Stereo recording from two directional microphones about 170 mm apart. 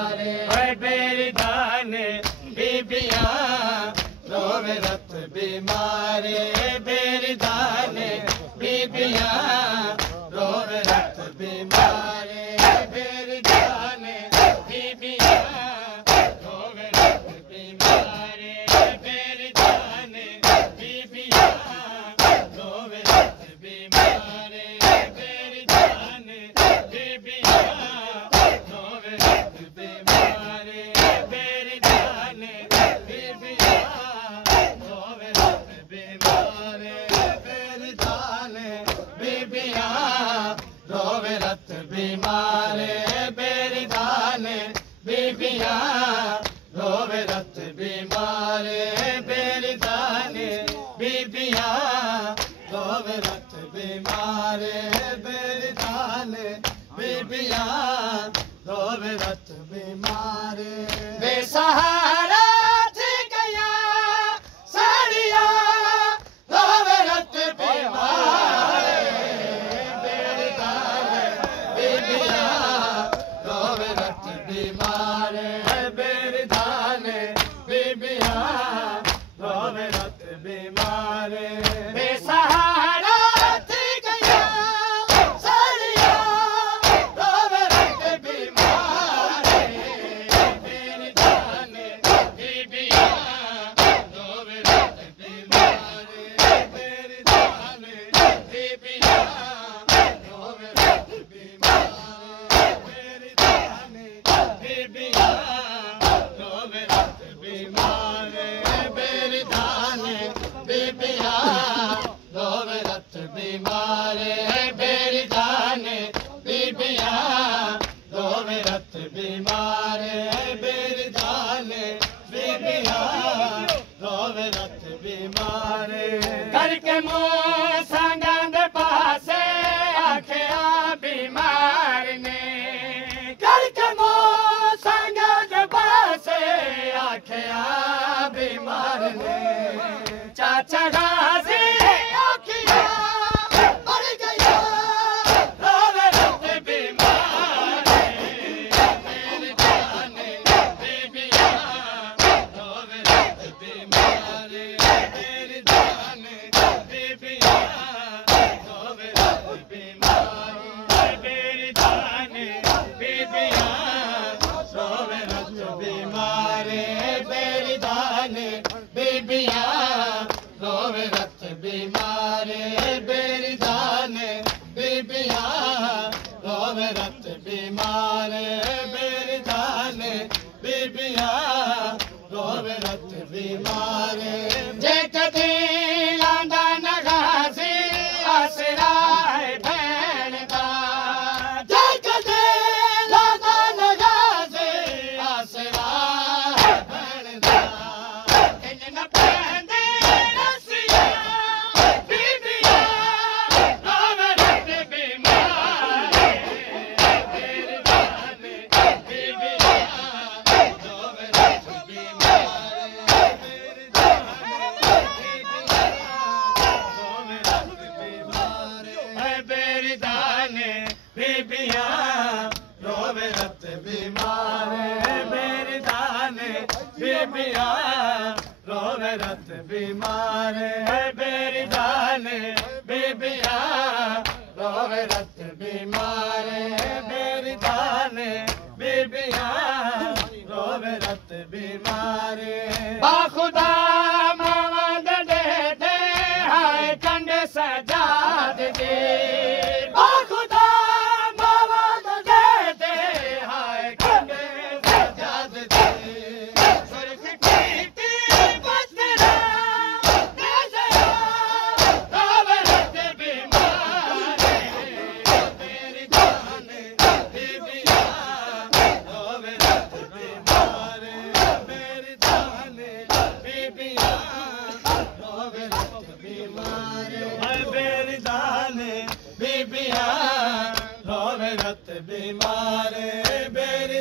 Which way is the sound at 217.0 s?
50° left (ahead or behind).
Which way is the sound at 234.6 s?
5° left (ahead or behind).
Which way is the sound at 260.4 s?
50° left (ahead or behind).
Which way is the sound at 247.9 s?
15° right (ahead or behind).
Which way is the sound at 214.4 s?
55° left (ahead or behind).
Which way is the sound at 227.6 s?
Centre (ahead or behind).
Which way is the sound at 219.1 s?
45° left (ahead or behind).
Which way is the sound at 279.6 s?
5° left (ahead or behind).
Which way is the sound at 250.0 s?
10° right (ahead or behind).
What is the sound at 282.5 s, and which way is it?
Chant, 30° right (ahead or behind).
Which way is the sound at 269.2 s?
30° left (ahead or behind).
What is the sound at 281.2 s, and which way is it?
Mantra, 15° right (ahead or behind).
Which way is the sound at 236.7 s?
Centre (ahead or behind).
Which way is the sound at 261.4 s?
50° left (ahead or behind).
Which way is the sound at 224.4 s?
20° left (ahead or behind).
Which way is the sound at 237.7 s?
5° right (ahead or behind).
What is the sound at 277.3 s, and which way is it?
Mantra, 50° left (ahead or behind).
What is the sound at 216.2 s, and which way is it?
Cat, 45° left (ahead or behind).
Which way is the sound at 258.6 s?
40° left (ahead or behind).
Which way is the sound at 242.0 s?
5° right (ahead or behind).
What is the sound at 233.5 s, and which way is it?
Carnatic music, 15° right (ahead or behind).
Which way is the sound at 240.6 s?
15° right (ahead or behind).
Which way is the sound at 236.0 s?
Centre (ahead or behind).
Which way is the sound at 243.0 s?
15° right (ahead or behind).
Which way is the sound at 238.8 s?
5° right (ahead or behind).